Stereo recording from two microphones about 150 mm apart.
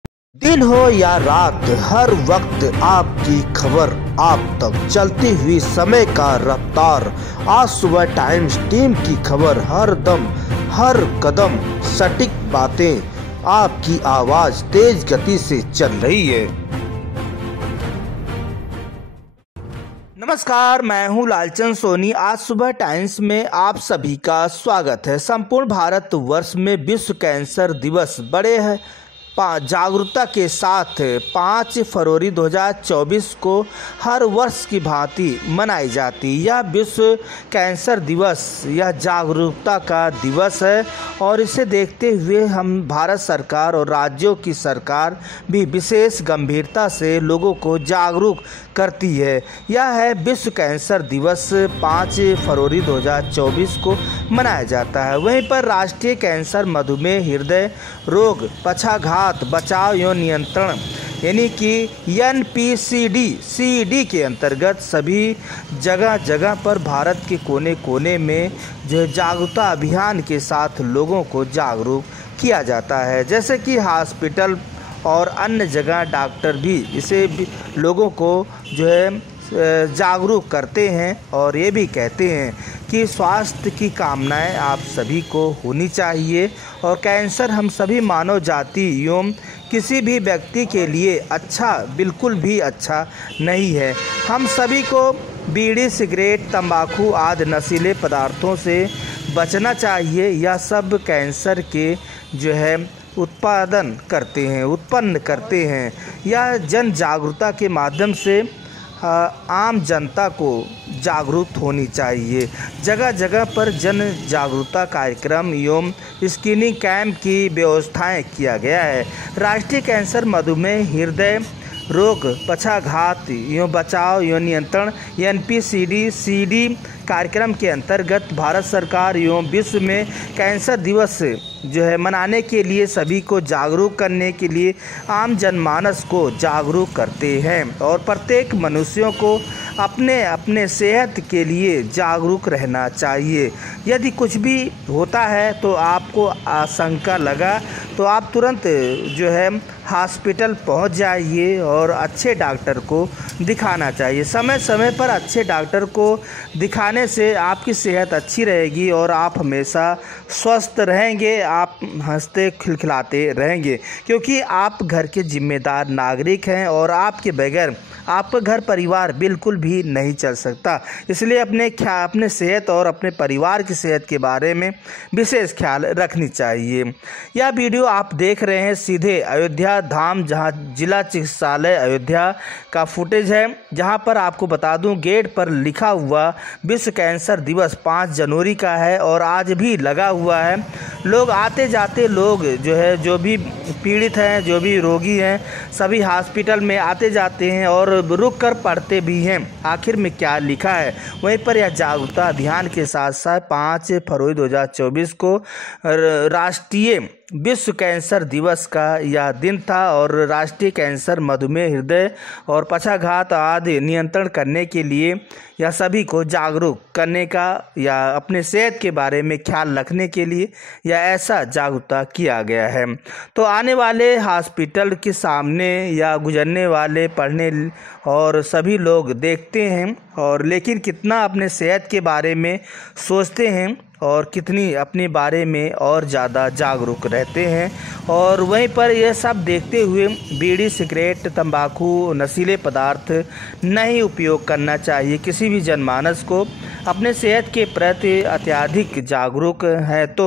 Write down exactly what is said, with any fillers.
दिन हो या रात, हर वक्त आपकी खबर आप तक, चलती हुई समय का रफ्तार। आज सुबह टाइम्स टीम की खबर, हर दम हर कदम सटीक बातें, आपकी आवाज तेज गति से चल रही है। नमस्कार, मैं हूं लालचंद सोनी। आज सुबह टाइम्स में आप सभी का स्वागत है। संपूर्ण भारत वर्ष में विश्व कैंसर दिवस बड़े है जागरूकता के साथ पाँच फरवरी दो हज़ार चौबीस को हर वर्ष की भांति मनाई जाती। यह विश्व कैंसर दिवस यह जागरूकता का दिवस है और इसे देखते हुए हम भारत सरकार और राज्यों की सरकार भी विशेष गंभीरता से लोगों को जागरूक करती है। यह है विश्व कैंसर दिवस पाँच फरवरी दो हज़ार चौबीस को मनाया जाता है। वहीं पर राष्ट्रीय कैंसर, मधुमेह, हृदय रोग, पक्षाघात, बचाव एवं नियंत्रण यानी कि N P C D C D के अंतर्गत सभी जगह जगह पर भारत के कोने कोने में जो जागरूकता अभियान के साथ लोगों को जागरूक किया जाता है। जैसे कि हॉस्पिटल और अन्य जगह डॉक्टर भी इसे भी लोगों को जो है जागरूक करते हैं और ये भी कहते हैं कि स्वास्थ्य की कामनाएं आप सभी को होनी चाहिए और कैंसर हम सभी मानव जाति एवं किसी भी व्यक्ति के लिए अच्छा बिल्कुल भी अच्छा नहीं है। हम सभी को बीड़ी, सिगरेट, तंबाकू आदि नशीले पदार्थों से बचना चाहिए। यह सब कैंसर के जो है उत्पादन करते हैं उत्पन्न करते हैं। यह जन जागरूकता के माध्यम से आम जनता को जागरूक होनी चाहिए। जगह जगह पर जन जागरूकता कार्यक्रम एवं स्क्रीनिंग कैंप की व्यवस्थाएं किया गया है। राष्ट्रीय कैंसर, मधुमेह, हृदय रोग, पक्षाघात एवं बचाव एवं नियंत्रण N P C D C D कार्यक्रम के अंतर्गत भारत सरकार एवं विश्व में कैंसर दिवस जो है मनाने के लिए सभी को जागरूक करने के लिए आम जनमानस को जागरूक करते हैं और प्रत्येक मनुष्यों को अपने अपने सेहत के लिए जागरूक रहना चाहिए। यदि कुछ भी होता है तो आपको आशंका लगा तो आप तुरंत जो है हॉस्पिटल पहुंच जाइए और अच्छे डॉक्टर को दिखाना चाहिए। समय समय पर अच्छे डॉक्टर को दिखाने से आपकी सेहत अच्छी रहेगी और आप हमेशा स्वस्थ रहेंगे, आप हंसते खिलखिलाते रहेंगे, क्योंकि आप घर के जिम्मेदार नागरिक हैं और आपके बगैर आपका घर परिवार बिल्कुल भी नहीं चल सकता। इसलिए अपने ख्याल अपने सेहत और अपने परिवार की सेहत के बारे में विशेष ख्याल रखनी चाहिए। यह वीडियो आप देख रहे हैं सीधे अयोध्या धाम, जहां जिला चिकित्सालय अयोध्या का फुटेज है, जहां पर आपको बता दूं गेट पर लिखा हुआ विश्व कैंसर दिवस पाँच जनवरी का है और आज भी लगा हुआ है। लोग आते जाते लोग जो है जो भी पीड़ित हैं, जो भी रोगी हैं, सभी हॉस्पिटल में आते जाते हैं और रुक कर पढ़ते भी हैं आखिर में क्या लिखा है। वहीं पर यह जागरूकता अभियान के साथ साथ पाँच फरवरी दो हज़ार चौबीस को राष्ट्रीय विश्व कैंसर दिवस का यह दिन था और राष्ट्रीय कैंसर, मधुमेह, हृदय और पक्षाघात आदि नियंत्रण करने के लिए यह सभी को जागरूक करने का या अपने सेहत के बारे में ख्याल रखने के लिए यह ऐसा जागरूकता किया गया है। तो आने वाले हॉस्पिटल के सामने या गुजरने वाले पढ़ने और सभी लोग देखते हैं और लेकिन कितना अपने सेहत के बारे में सोचते हैं और कितनी अपने बारे में और ज़्यादा जागरूक रहते हैं। और वहीं पर यह सब देखते हुए बीड़ी, सिगरेट, तंबाकू, नशीले पदार्थ नहीं उपयोग करना चाहिए। किसी भी जनमानस को अपने सेहत के प्रति अत्यधिक जागरूक है तो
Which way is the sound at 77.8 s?
25° left (ahead or behind).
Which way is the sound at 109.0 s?
20° left (ahead or behind).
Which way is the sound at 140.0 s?
15° left (ahead or behind).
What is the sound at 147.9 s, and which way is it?
Speech, 20° left (ahead or behind).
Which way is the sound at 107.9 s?
Centre (ahead or behind).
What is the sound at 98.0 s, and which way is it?
Speech, centre (ahead or behind).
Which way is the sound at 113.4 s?
Centre (ahead or behind).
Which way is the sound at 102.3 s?
20° left (ahead or behind).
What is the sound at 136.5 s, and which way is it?
Speech, 5° left (ahead or behind).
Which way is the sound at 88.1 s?
15° left (ahead or behind).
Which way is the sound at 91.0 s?
20° left (ahead or behind).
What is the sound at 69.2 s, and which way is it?
Speech, 15° left (ahead or behind).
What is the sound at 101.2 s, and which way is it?
Speech, 5° left (ahead or behind).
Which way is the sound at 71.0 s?
Centre (ahead or behind).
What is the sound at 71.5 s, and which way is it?
Speech, 20° left (ahead or behind).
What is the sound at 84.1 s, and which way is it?
Speech, centre (ahead or behind).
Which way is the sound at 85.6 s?
20° left (ahead or behind).